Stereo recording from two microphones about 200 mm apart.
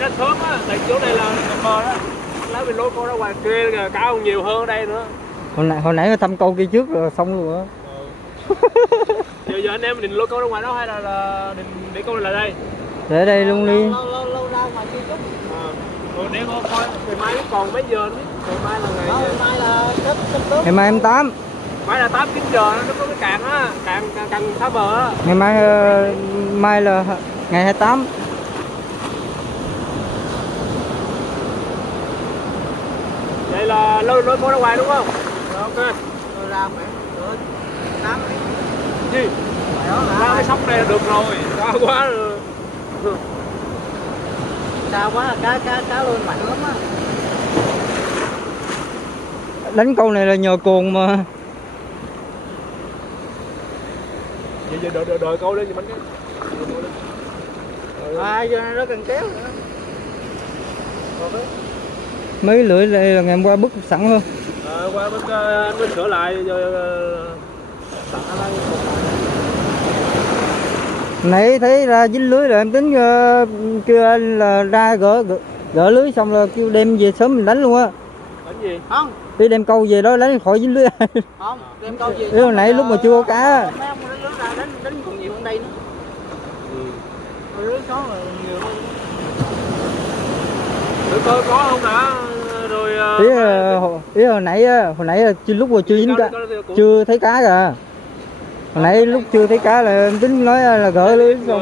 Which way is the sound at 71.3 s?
15° left (ahead or behind).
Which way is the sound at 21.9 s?
5° right (ahead or behind).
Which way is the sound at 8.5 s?
15° left (ahead or behind).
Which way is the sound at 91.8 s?
Centre (ahead or behind).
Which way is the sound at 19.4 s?
25° left (ahead or behind).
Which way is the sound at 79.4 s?
20° left (ahead or behind).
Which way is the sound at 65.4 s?
Centre (ahead or behind).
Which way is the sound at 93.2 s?
10° left (ahead or behind).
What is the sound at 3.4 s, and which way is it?
Speech, 5° right (ahead or behind).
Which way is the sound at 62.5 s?
40° left (ahead or behind).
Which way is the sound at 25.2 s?
10° left (ahead or behind).